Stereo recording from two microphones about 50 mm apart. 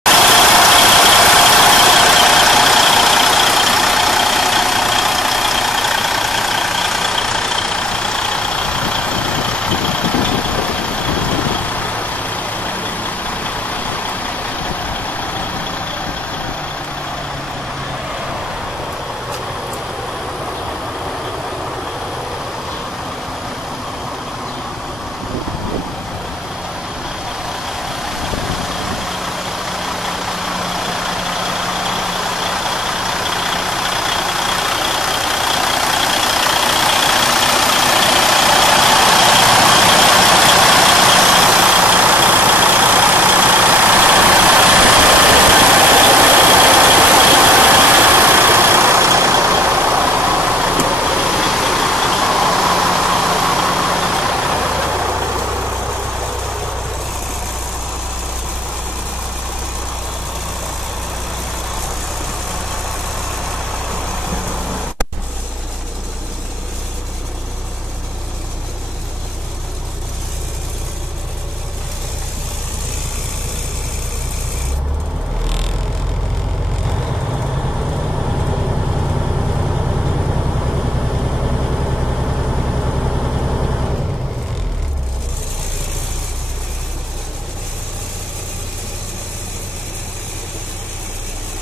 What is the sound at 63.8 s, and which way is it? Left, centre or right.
Vehicle, centre.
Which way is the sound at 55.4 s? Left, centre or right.
Right.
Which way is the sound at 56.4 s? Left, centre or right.
Centre.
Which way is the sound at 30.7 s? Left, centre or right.
Centre.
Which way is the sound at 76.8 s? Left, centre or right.
Centre.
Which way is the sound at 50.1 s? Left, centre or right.
Right.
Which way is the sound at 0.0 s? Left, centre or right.
Centre.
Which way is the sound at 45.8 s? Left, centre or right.
Right.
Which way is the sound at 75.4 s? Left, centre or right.
Centre.